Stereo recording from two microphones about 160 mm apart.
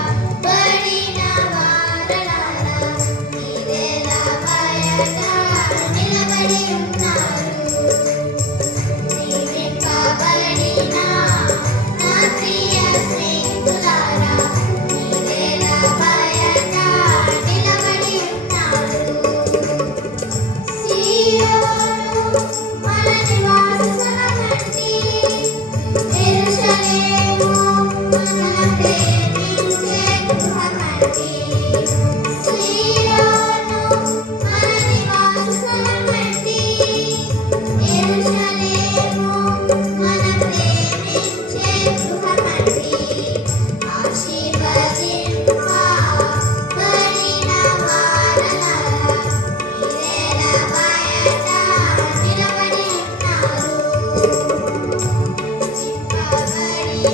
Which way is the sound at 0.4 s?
65° left (ahead or behind).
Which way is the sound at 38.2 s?
60° left (ahead or behind).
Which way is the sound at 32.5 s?
65° left (ahead or behind).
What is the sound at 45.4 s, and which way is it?
Music, 60° left (ahead or behind).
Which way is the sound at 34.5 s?
60° left (ahead or behind).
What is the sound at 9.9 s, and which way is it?
Music, 65° left (ahead or behind).